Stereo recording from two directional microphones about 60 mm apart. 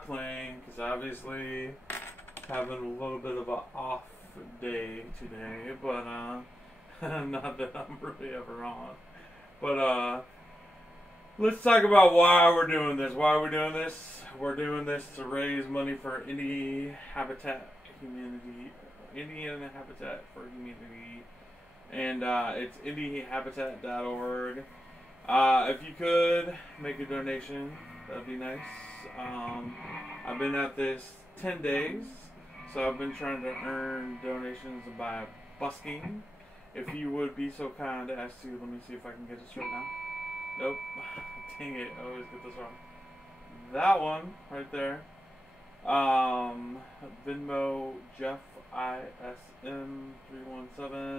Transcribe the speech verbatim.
playing because obviously having a little bit of an off day today, but uh, not that I'm really ever on. But uh, let's talk about why we're doing this. Why we're doing this? We're doing this to raise money for Indian Habitat Humanity, Indian Habitat for Humanity, and uh, it's indian habitat dot org. Uh, if you could make a donation, that'd be nice. Um, I've been at this ten days, so I've been trying to earn donations by busking. If you would be so kind as to, let me see if I can get this right now. Nope. Dang it, I always get this wrong. That one, right there. Um, Venmo Jeff I S M three one seven.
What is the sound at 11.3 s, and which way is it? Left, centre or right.
Speech, left.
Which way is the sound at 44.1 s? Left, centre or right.
Centre.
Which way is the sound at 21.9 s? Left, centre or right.
Centre.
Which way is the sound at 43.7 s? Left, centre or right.
Left.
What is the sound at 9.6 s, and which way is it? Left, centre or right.
Speech, left.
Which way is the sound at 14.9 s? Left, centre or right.
Left.